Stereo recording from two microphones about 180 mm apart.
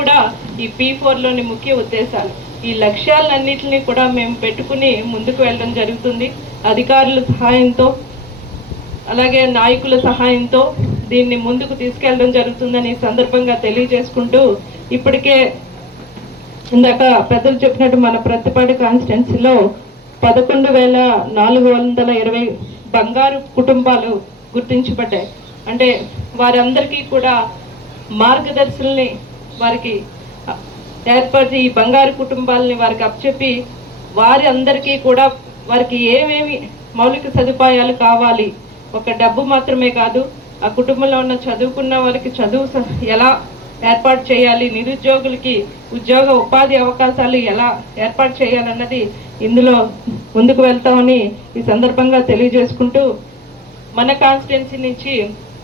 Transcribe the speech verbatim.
కూడా ఈ పీ ఫోర్లోని ముఖ్య ఉద్దేశాలు. ఈ లక్ష్యాలన్నింటినీ కూడా మేము పెట్టుకుని ముందుకు వెళ్ళడం జరుగుతుంది. అధికారుల సహాయంతో అలాగే నాయకుల సహాయంతో దీన్ని ముందుకు తీసుకెళ్ళడం జరుగుతుందని సందర్భంగా తెలియజేసుకుంటూ, ఇప్పటికే ఇందాక పెద్దలు చెప్పినట్టు మన ప్రతిపాడు కాన్స్టిట్యున్సీలో పదకొండు వేల నాలుగు వందల ఇరవై బంగారు కుటుంబాలు గుర్తించబడ్డాయి. అంటే వారందరికీ కూడా మార్గదర్శుల్ని వారికి ఏర్పరిచి ఈ బంగారు కుటుంబాలని వారికి అప్పచెప్పి వారి అందరికీ కూడా వారికి ఏమేమి మౌలిక సదుపాయాలు కావాలి, ఒక డబ్బు మాత్రమే కాదు, ఆ కుటుంబంలో ఉన్న చదువుకున్న వారికి చదువు ఎలా ఏర్పాటు చేయాలి, నిరుద్యోగులకి ఉద్యోగ ఉపాధి అవకాశాలు ఎలా ఏర్పాటు చేయాలన్నది ఇందులో ముందుకు వెళ్తామని ఈ సందర్భంగా తెలియజేసుకుంటూ, మన కాన్స్టిట్యున్సీ నుంచి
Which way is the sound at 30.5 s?
50° right (ahead or behind).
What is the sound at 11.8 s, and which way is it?
A woman's voice, 50° right (ahead or behind).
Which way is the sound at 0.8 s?
45° right (ahead or behind).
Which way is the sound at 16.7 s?
45° right (ahead or behind).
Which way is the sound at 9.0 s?
45° right (ahead or behind).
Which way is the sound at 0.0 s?
45° right (ahead or behind).